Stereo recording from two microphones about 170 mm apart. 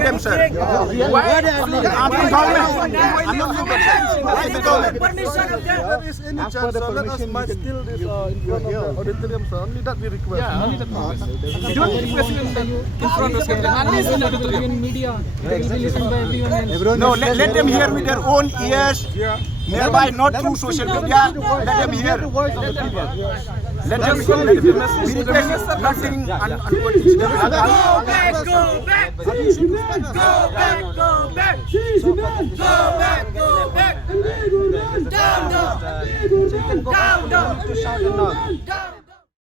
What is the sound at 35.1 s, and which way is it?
Battle cry, 65° right (ahead or behind).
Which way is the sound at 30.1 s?
65° right (ahead or behind).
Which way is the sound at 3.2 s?
10° right (ahead or behind).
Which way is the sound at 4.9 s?
60° right (ahead or behind).